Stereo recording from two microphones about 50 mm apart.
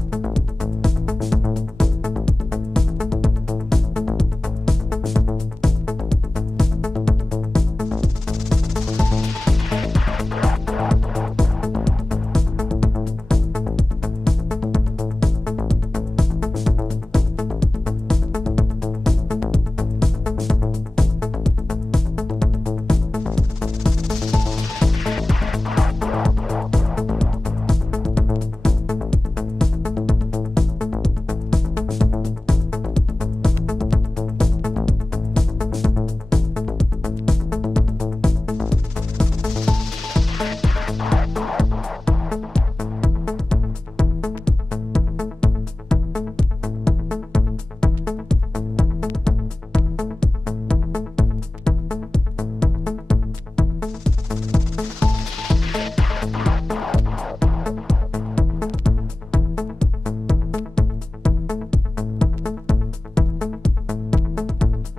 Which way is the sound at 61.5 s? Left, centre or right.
Centre.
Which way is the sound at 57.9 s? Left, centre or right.
Centre.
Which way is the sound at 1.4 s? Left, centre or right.
Centre.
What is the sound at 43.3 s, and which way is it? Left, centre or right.
Music, centre.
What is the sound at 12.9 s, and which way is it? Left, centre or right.
Music, centre.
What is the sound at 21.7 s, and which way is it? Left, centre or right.
Music, centre.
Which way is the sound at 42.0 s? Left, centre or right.
Centre.